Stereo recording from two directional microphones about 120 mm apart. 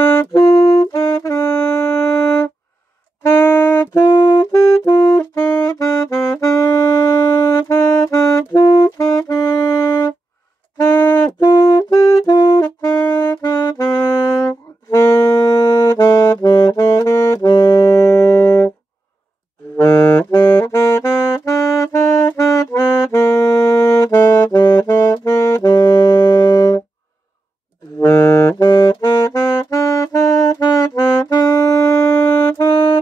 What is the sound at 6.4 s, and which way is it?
Saxophone, 30° left (ahead or behind).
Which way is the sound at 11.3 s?
35° left (ahead or behind).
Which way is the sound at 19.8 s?
25° left (ahead or behind).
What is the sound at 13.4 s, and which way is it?
Saxophone, 35° left (ahead or behind).